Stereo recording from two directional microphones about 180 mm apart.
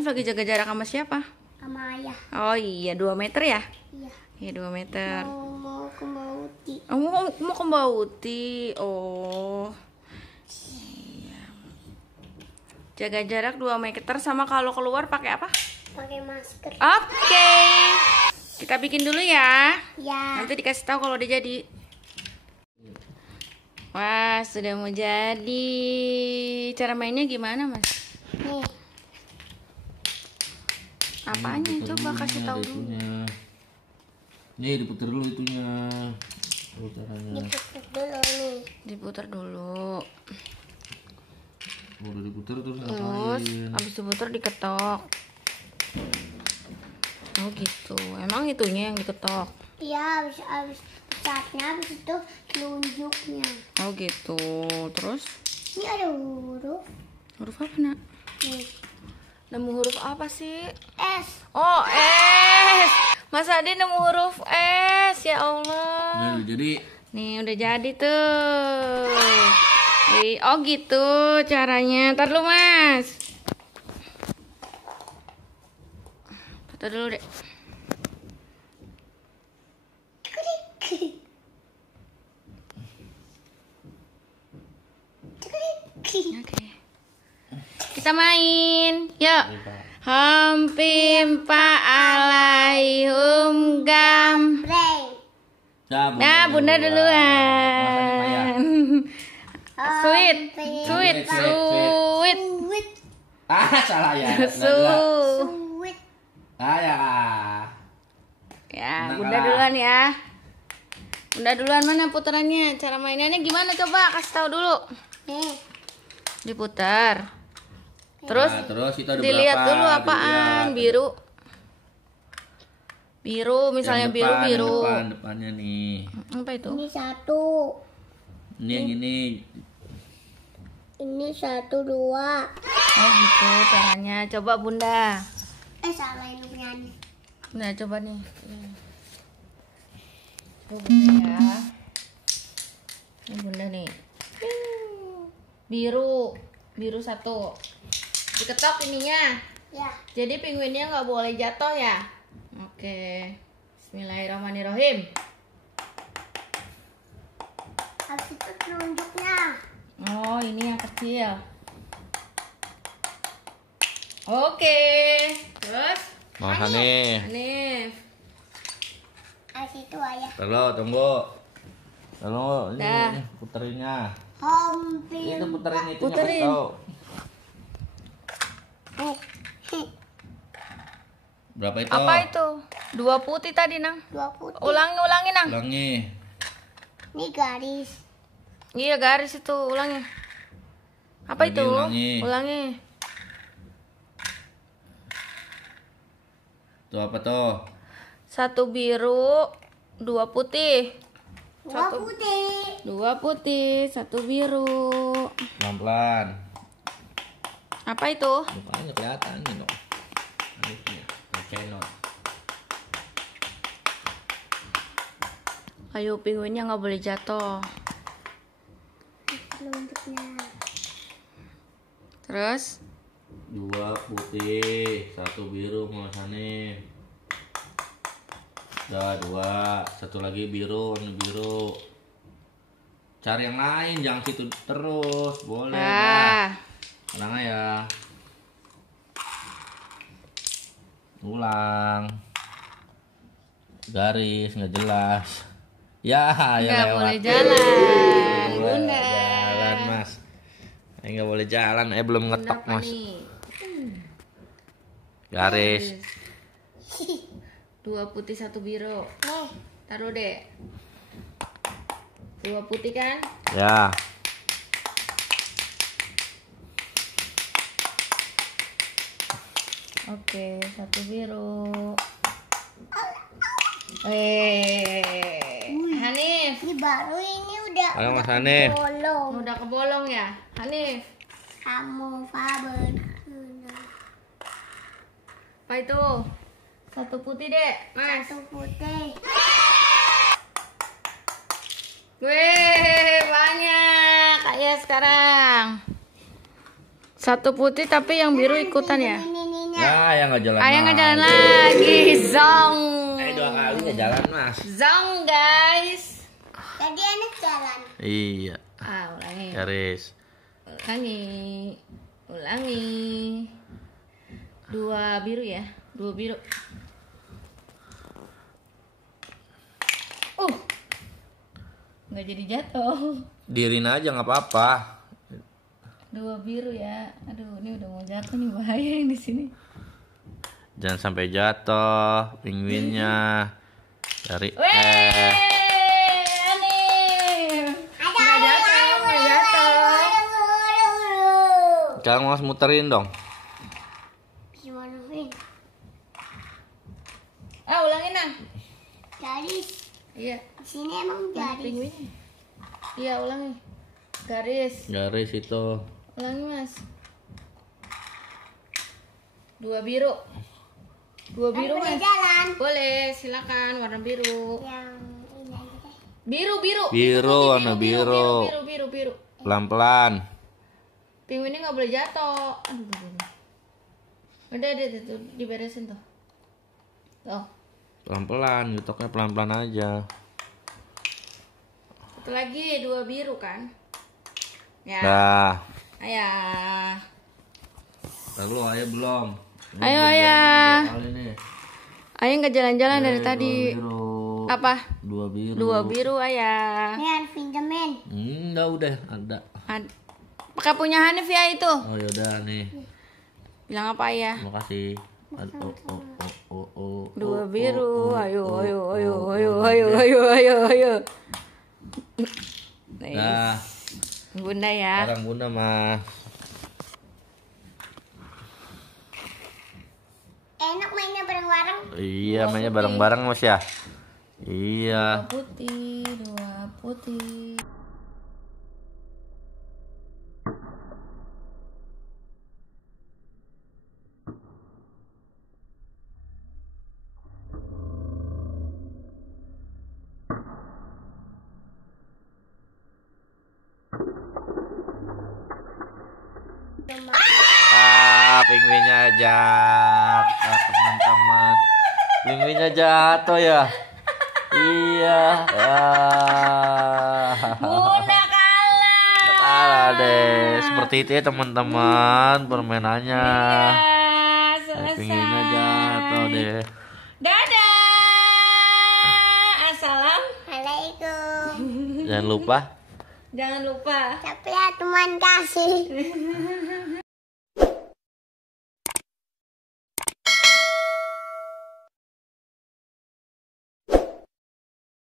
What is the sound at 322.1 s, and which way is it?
A woman's voice, 35° right (ahead or behind).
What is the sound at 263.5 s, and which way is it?
A man's voice, 15° left (ahead or behind).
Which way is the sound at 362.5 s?
55° right (ahead or behind).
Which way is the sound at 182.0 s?
Centre (ahead or behind).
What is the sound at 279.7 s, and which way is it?
A woman's voice, 50° right (ahead or behind).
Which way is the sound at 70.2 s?
Centre (ahead or behind).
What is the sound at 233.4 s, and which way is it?
Speech, 45° left (ahead or behind).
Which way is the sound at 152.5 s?
55° right (ahead or behind).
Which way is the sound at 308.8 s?
50° right (ahead or behind).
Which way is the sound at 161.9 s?
10° right (ahead or behind).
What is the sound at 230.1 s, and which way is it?
Speech, 45° left (ahead or behind).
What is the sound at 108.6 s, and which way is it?
Speech, 5° left (ahead or behind).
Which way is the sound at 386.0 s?
50° right (ahead or behind).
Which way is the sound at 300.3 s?
45° left (ahead or behind).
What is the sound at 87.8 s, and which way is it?
Speech, centre (ahead or behind).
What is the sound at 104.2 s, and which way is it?
Speech, 5° left (ahead or behind).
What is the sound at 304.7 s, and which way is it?
A woman's voice, 55° right (ahead or behind).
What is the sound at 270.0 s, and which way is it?
Finger snapping, 35° right (ahead or behind).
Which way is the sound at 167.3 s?
60° right (ahead or behind).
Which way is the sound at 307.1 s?
60° left (ahead or behind).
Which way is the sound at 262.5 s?
50° right (ahead or behind).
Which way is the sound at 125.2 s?
65° left (ahead or behind).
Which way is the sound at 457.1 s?
25° right (ahead or behind).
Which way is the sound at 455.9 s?
25° right (ahead or behind).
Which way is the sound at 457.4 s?
10° right (ahead or behind).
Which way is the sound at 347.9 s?
55° right (ahead or behind).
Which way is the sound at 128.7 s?
70° left (ahead or behind).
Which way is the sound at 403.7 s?
5° right (ahead or behind).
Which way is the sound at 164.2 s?
45° right (ahead or behind).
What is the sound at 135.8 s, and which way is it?
A woman's voice, 15° left (ahead or behind).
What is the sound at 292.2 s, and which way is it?
Child singing, 50° right (ahead or behind).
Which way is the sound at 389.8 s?
10° left (ahead or behind).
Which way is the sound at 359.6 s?
55° right (ahead or behind).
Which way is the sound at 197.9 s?
5° left (ahead or behind).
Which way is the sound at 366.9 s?
45° left (ahead or behind).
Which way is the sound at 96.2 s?
5° left (ahead or behind).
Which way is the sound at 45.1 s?
25° right (ahead or behind).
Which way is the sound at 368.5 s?
40° right (ahead or behind).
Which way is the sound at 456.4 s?
15° right (ahead or behind).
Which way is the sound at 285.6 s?
60° right (ahead or behind).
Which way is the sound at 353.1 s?
45° right (ahead or behind).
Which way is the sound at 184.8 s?
5° right (ahead or behind).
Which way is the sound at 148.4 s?
50° right (ahead or behind).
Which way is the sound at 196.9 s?
65° left (ahead or behind).